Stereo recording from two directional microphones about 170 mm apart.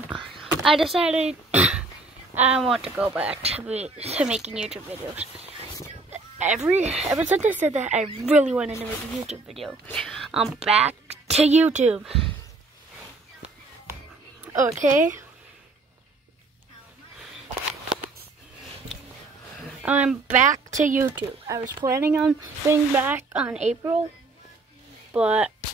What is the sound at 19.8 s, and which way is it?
A woman's voice, 10° right (ahead or behind).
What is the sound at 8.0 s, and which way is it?
Speech, 5° right (ahead or behind).